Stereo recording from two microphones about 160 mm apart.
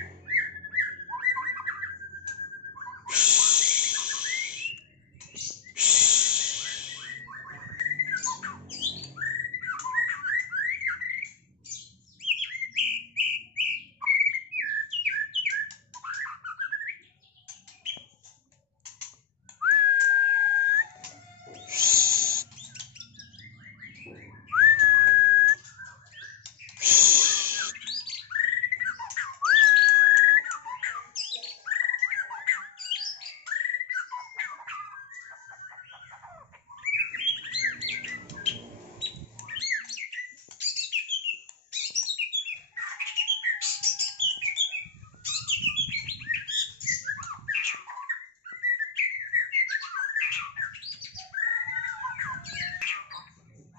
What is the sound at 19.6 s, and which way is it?
Whistling, 25° right (ahead or behind).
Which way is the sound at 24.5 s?
15° right (ahead or behind).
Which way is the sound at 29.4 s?
Centre (ahead or behind).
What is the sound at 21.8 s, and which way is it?
Owl, 65° right (ahead or behind).